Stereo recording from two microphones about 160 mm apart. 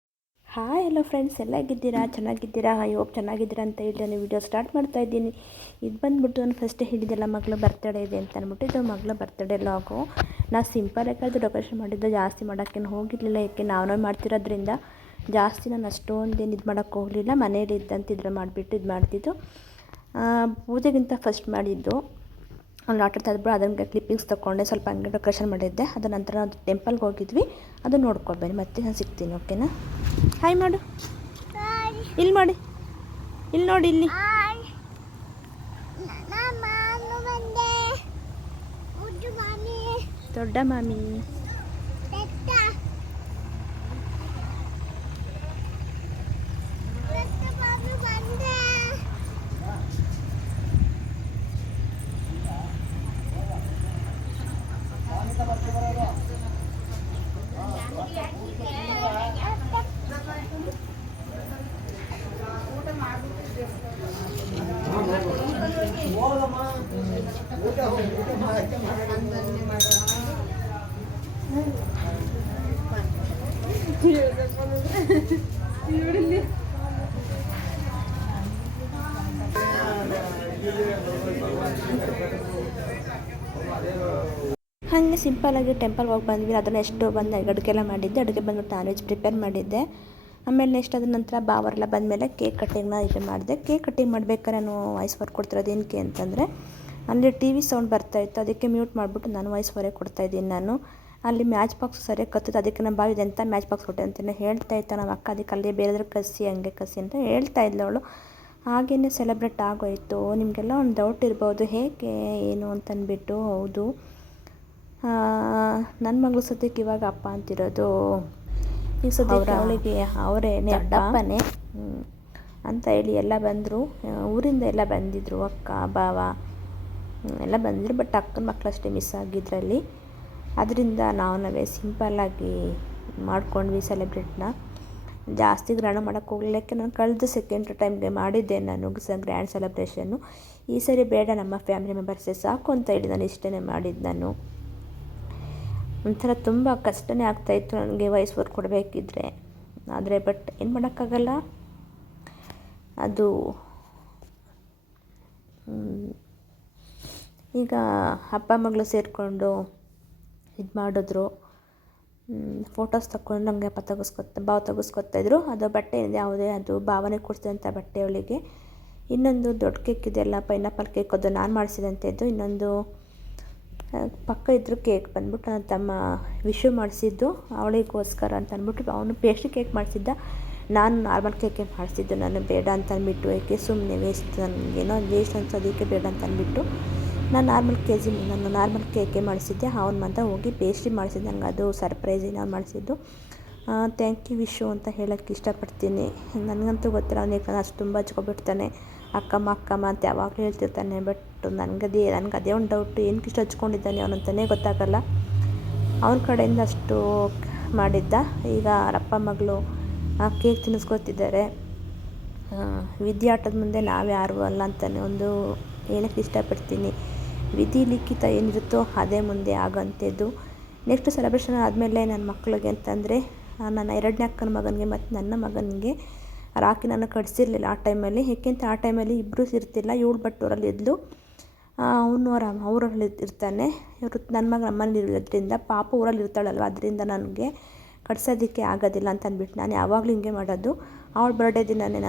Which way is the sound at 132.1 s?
15° left (ahead or behind).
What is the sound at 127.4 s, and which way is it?
A woman's voice, 15° left (ahead or behind).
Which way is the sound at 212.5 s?
15° left (ahead or behind).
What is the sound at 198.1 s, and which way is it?
A woman's voice, 20° left (ahead or behind).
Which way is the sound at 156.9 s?
10° left (ahead or behind).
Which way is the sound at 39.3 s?
45° right (ahead or behind).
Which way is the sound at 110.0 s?
15° left (ahead or behind).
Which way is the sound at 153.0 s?
20° left (ahead or behind).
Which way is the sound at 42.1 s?
60° right (ahead or behind).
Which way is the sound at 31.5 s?
10° right (ahead or behind).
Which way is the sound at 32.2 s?
Centre (ahead or behind).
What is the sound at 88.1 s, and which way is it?
A woman's voice, 20° left (ahead or behind).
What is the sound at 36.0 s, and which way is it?
Child singing, 20° right (ahead or behind).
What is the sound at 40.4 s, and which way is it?
Speech, centre (ahead or behind).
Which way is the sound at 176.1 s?
15° left (ahead or behind).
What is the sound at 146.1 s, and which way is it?
A woman's voice, 10° left (ahead or behind).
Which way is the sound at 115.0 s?
15° left (ahead or behind).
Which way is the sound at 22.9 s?
15° left (ahead or behind).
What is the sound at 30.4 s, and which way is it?
Speech, centre (ahead or behind).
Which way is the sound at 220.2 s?
20° left (ahead or behind).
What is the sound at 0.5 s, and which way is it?
A woman's voice, 15° left (ahead or behind).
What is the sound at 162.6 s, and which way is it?
A woman's voice, 20° left (ahead or behind).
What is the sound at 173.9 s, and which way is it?
A woman's voice, 25° left (ahead or behind).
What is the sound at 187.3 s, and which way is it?
A woman's voice, 20° left (ahead or behind).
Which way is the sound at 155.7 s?
10° left (ahead or behind).